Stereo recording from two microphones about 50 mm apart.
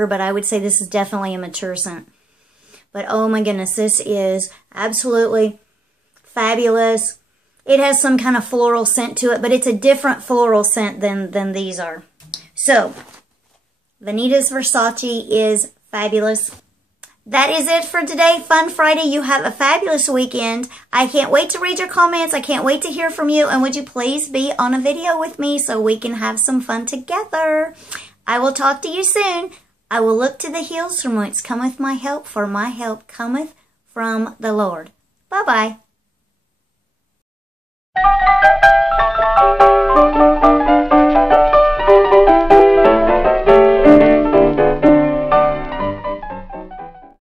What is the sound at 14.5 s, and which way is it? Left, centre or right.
A woman's voice, right.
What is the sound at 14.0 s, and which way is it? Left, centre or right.
Speech, right.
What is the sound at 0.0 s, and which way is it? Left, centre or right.
A woman's voice, right.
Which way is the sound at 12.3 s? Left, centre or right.
Right.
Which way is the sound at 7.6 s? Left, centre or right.
Right.